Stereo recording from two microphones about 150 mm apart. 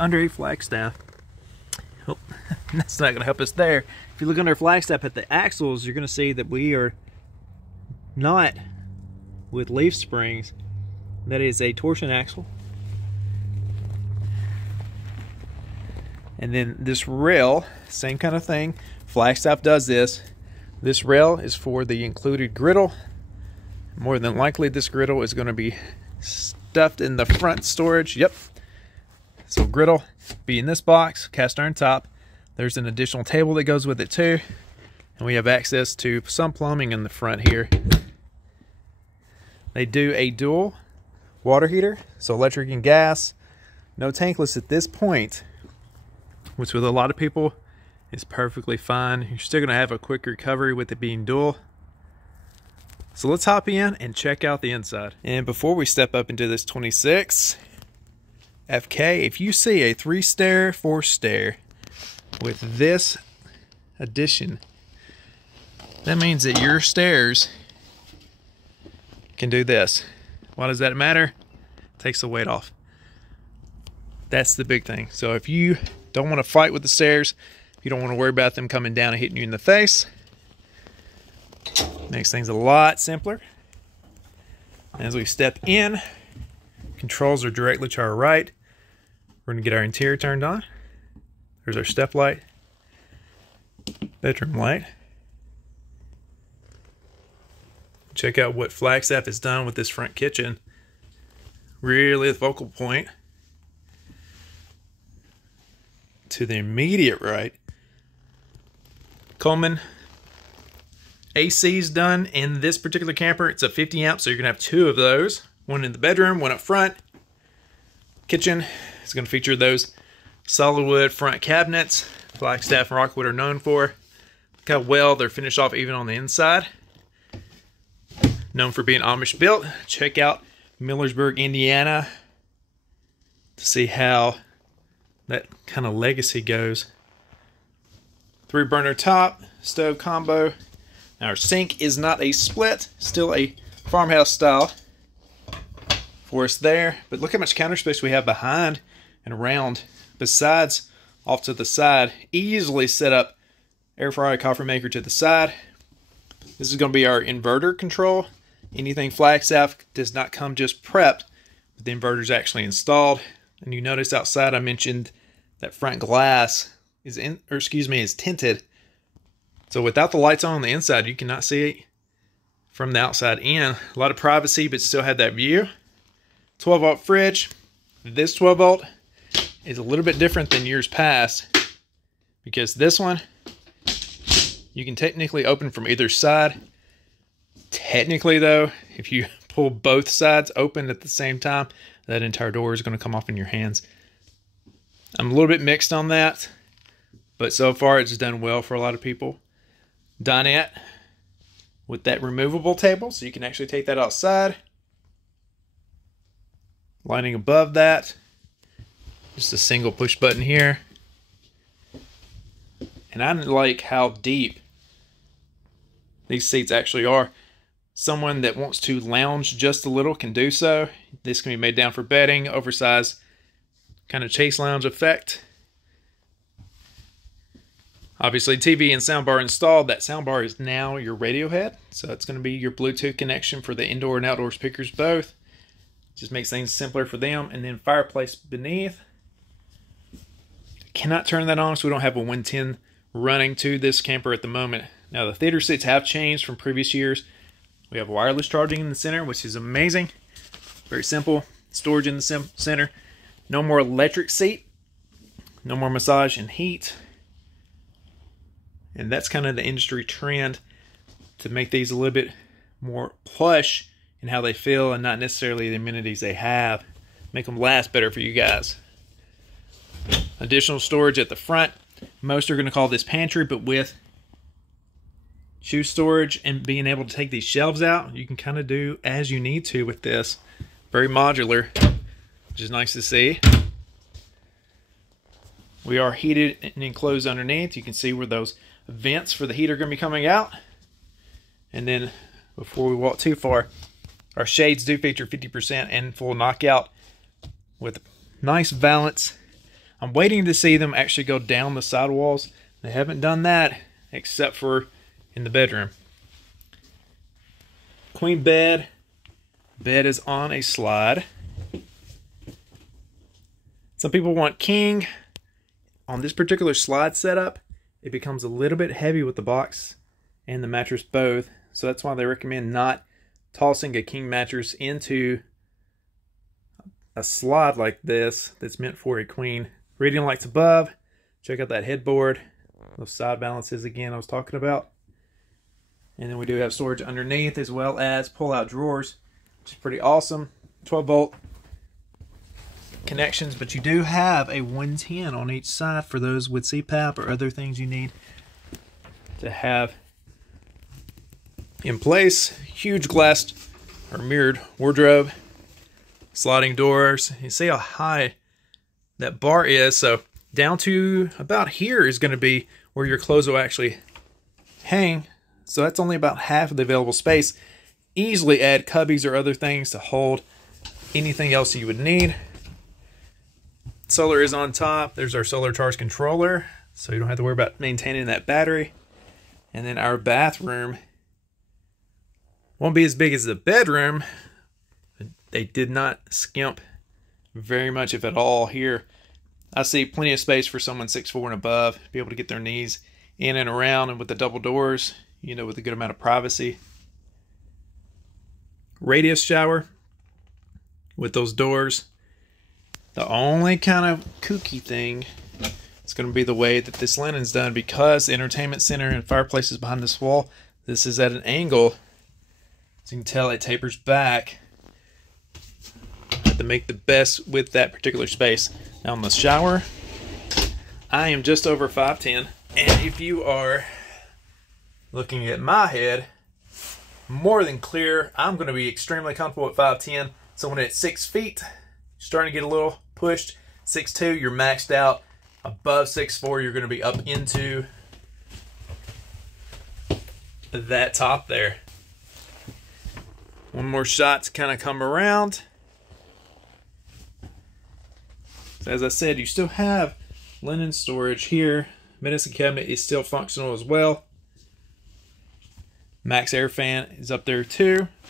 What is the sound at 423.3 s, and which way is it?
Speech, 5° left (ahead or behind).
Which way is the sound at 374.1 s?
5° right (ahead or behind).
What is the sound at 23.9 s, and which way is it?
Speech, centre (ahead or behind).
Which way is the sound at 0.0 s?
10° right (ahead or behind).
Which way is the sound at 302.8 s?
20° right (ahead or behind).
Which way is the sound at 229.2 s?
10° right (ahead or behind).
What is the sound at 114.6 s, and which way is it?
Speech, 5° right (ahead or behind).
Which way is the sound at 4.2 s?
30° right (ahead or behind).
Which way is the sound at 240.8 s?
10° right (ahead or behind).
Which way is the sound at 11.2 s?
45° right (ahead or behind).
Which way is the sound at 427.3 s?
5° left (ahead or behind).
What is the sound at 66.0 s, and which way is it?
Speech, 5° right (ahead or behind).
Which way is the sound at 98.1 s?
Centre (ahead or behind).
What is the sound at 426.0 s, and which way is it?
Speech, 10° left (ahead or behind).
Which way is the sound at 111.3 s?
15° right (ahead or behind).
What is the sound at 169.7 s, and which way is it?
Speech, 5° right (ahead or behind).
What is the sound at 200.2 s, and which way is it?
Speech, 10° right (ahead or behind).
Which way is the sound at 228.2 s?
15° right (ahead or behind).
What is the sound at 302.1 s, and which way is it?
Speech, 10° left (ahead or behind).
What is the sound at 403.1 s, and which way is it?
Speech, 5° right (ahead or behind).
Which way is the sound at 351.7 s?
Centre (ahead or behind).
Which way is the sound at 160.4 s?
10° right (ahead or behind).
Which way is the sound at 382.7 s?
5° right (ahead or behind).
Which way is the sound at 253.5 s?
10° right (ahead or behind).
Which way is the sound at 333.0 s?
10° left (ahead or behind).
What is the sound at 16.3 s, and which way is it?
Speech, 5° right (ahead or behind).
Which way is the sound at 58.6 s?
10° right (ahead or behind).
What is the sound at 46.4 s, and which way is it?
Speech, 5° right (ahead or behind).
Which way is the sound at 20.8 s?
5° right (ahead or behind).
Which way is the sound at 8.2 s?
50° right (ahead or behind).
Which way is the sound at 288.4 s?
10° left (ahead or behind).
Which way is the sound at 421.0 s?
5° right (ahead or behind).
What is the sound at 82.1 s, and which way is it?
Speech, 15° right (ahead or behind).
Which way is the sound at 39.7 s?
5° right (ahead or behind).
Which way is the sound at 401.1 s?
5° left (ahead or behind).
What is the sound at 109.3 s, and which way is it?
Speech, 5° right (ahead or behind).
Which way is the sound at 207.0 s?
Centre (ahead or behind).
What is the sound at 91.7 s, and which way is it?
Speech, 10° right (ahead or behind).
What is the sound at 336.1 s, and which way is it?
Speech, 5° left (ahead or behind).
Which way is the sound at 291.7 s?
5° right (ahead or behind).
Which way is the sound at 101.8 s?
Centre (ahead or behind).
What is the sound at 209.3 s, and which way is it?
Speech, 10° right (ahead or behind).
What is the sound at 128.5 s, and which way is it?
Speech, 5° right (ahead or behind).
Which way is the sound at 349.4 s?
Centre (ahead or behind).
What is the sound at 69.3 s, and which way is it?
A man's voice, 10° right (ahead or behind).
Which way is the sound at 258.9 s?
Centre (ahead or behind).